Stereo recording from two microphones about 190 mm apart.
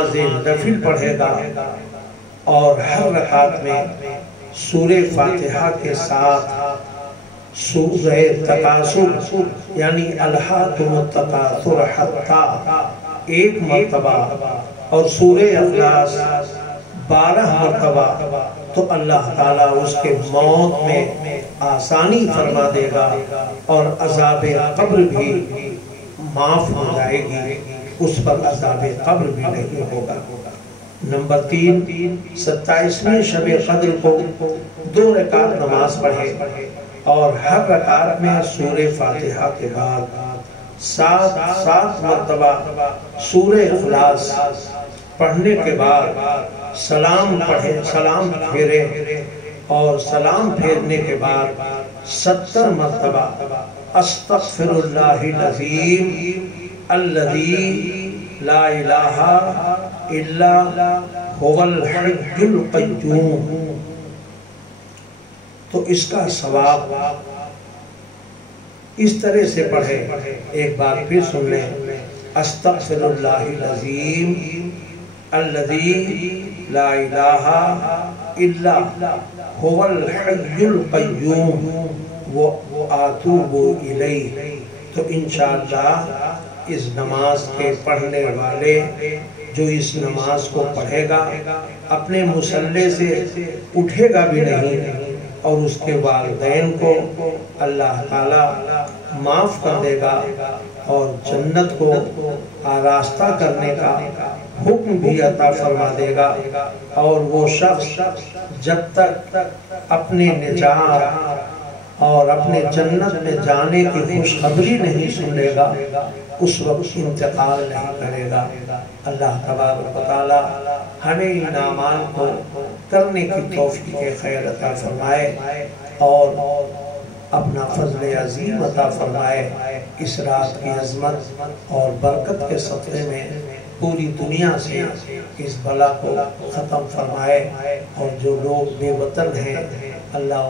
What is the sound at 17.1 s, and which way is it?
A man's voice, 65° left (ahead or behind).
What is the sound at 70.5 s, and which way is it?
A man's voice, 65° left (ahead or behind).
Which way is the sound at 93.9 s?
65° left (ahead or behind).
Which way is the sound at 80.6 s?
65° left (ahead or behind).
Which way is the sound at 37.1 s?
65° left (ahead or behind).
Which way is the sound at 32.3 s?
65° left (ahead or behind).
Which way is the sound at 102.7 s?
65° left (ahead or behind).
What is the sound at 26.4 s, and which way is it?
A man's voice, 65° left (ahead or behind).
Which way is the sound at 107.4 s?
65° left (ahead or behind).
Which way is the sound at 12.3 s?
65° left (ahead or behind).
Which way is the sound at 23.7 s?
65° left (ahead or behind).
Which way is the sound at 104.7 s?
65° left (ahead or behind).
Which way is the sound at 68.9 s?
65° left (ahead or behind).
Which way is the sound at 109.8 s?
65° left (ahead or behind).